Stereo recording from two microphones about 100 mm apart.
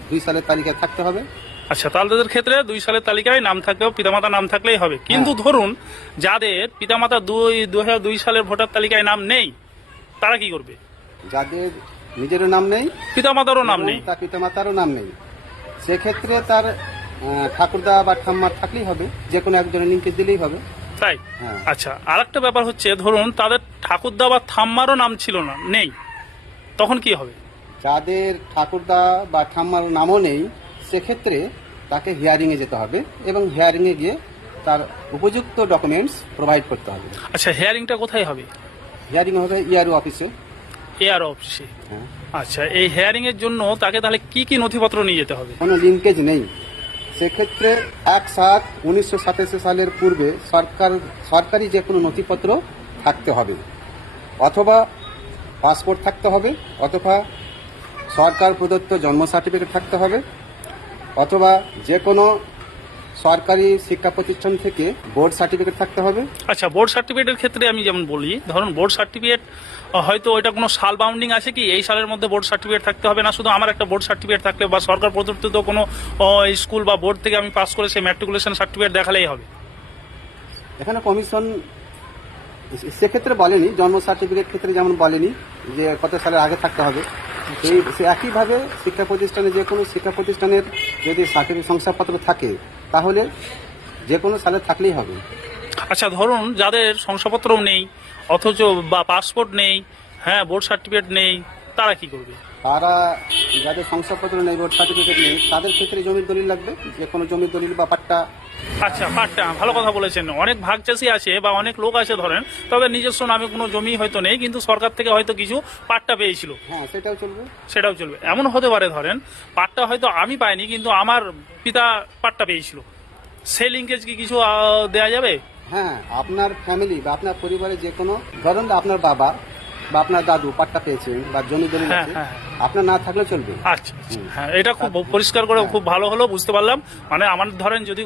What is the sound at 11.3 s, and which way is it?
Speech, 45° right (ahead or behind).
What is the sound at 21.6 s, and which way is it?
Speech, 5° left (ahead or behind).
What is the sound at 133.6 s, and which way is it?
Speech, 15° right (ahead or behind).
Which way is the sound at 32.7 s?
60° right (ahead or behind).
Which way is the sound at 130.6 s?
40° right (ahead or behind).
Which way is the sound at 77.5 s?
Centre (ahead or behind).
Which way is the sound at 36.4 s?
70° right (ahead or behind).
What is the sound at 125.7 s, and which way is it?
Speech, 50° right (ahead or behind).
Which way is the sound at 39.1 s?
60° right (ahead or behind).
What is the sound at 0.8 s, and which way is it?
Speech, 75° right (ahead or behind).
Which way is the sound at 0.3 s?
50° right (ahead or behind).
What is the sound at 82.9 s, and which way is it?
A man's voice, 30° right (ahead or behind).